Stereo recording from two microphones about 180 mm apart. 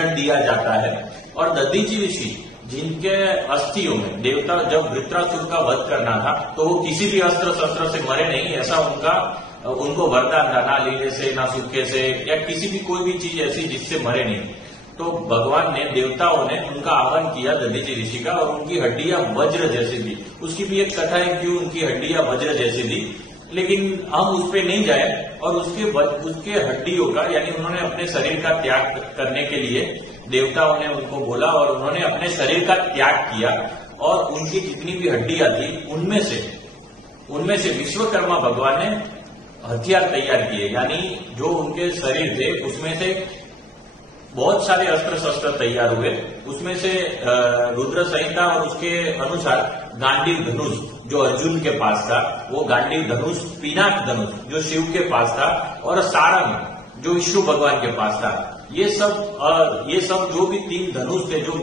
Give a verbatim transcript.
दिया जाता है। और दधीची ऋषि जिनके अस्थियों में देवता जब वृत्रासुर का वध करना था तो वो किसी भी अस्त्र शस्त्र से मरे नहीं, ऐसा उनका उनको वरदान था, ना लीले से ना सूखे से या किसी भी कोई भी चीज ऐसी जिससे मरे नहीं। तो भगवान ने देवताओं ने उनका आह्वान किया दधीची ऋषि का, और उनकी हड्डियां वज्र जैसी दी। उसकी भी एक कथा है क्यों उनकी हड्डियां वज्र जैसी दी, लेकिन हम उस पर नहीं जाए। और उसके उसके हड्डियों का यानी उन्होंने अपने शरीर का त्याग करने के लिए देवताओं ने उनको बोला और उन्होंने अपने शरीर का त्याग किया, और उनकी जितनी भी हड्डियां थी उनमें से उनमें से विश्वकर्मा भगवान ने हथियार तैयार किए। यानी जो उनके शरीर थे उसमें से बहुत सारे अस्त्र शस्त्र तैयार हुए। उसमें से रुद्र संहिता और उसके अनुसार गांडीव धनुष जो अर्जुन के पास था, वो गांडीव धनुष, पिनाक धनुष जो शिव के पास था, और सारंग जो विष्णु भगवान के पास था, ये सब ये सब जो भी तीन धनुष थे जो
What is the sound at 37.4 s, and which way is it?
A man's voice, centre (ahead or behind).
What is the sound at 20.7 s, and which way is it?
A man's voice, centre (ahead or behind).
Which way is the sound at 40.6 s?
Centre (ahead or behind).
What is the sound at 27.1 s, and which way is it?
A man's voice, centre (ahead or behind).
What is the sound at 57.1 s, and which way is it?
A man's voice, centre (ahead or behind).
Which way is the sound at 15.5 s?
Centre (ahead or behind).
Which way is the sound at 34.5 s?
Centre (ahead or behind).